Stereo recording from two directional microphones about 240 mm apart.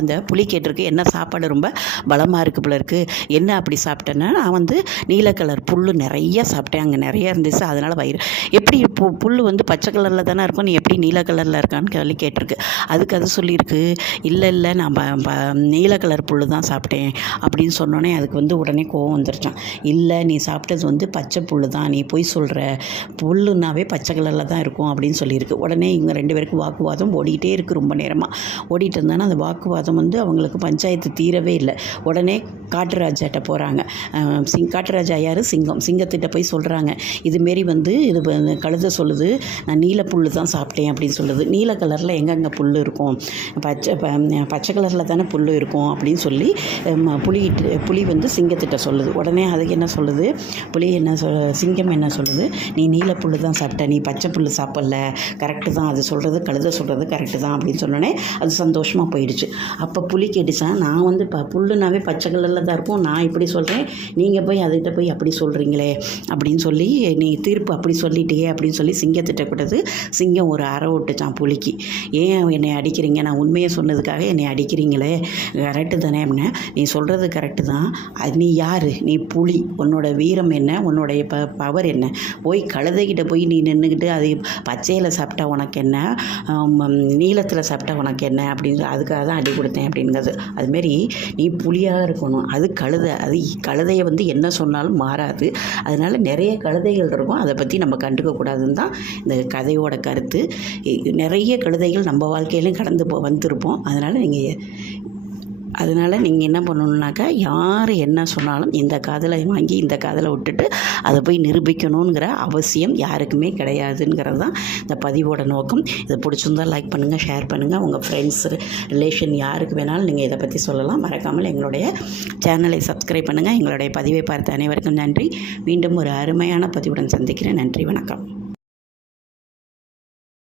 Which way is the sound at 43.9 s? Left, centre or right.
Right.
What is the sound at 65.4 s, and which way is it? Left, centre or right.
Speech, right.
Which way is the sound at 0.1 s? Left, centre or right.
Right.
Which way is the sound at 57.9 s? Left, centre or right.
Right.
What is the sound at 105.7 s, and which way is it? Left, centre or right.
Speech, right.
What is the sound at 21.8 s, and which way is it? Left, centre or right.
Speech, right.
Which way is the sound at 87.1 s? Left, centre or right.
Right.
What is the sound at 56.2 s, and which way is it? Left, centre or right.
Speech, right.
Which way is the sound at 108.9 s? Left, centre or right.
Right.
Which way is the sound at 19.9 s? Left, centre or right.
Right.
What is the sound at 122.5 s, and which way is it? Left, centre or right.
Speech, right.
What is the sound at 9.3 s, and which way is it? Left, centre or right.
Speech, right.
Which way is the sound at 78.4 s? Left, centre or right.
Right.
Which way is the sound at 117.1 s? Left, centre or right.
Right.